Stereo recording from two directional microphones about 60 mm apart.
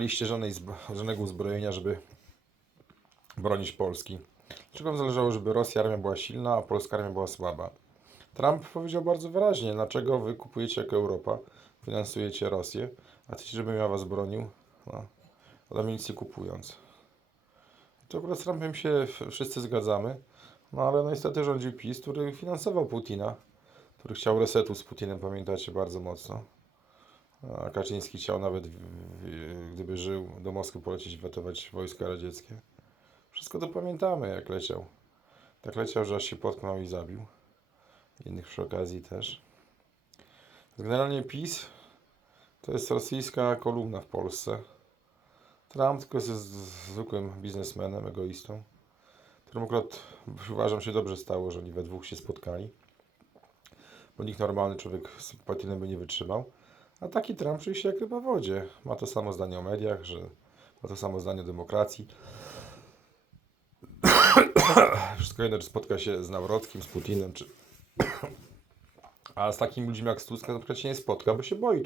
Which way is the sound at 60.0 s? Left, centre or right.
Right.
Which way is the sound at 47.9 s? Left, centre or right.
Right.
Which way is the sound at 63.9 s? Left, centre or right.
Right.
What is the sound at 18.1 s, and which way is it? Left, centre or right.
Speech, right.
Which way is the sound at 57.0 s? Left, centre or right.
Right.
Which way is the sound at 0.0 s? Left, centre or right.
Right.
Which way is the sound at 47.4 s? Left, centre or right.
Right.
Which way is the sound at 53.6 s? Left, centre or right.
Right.